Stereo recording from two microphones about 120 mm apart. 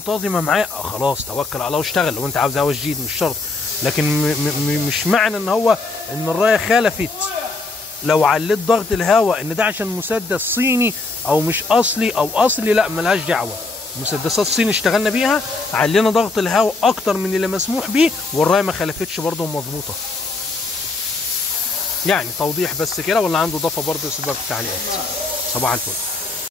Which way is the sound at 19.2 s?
15° left (ahead or behind).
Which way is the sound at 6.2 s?
10° right (ahead or behind).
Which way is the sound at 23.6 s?
20° left (ahead or behind).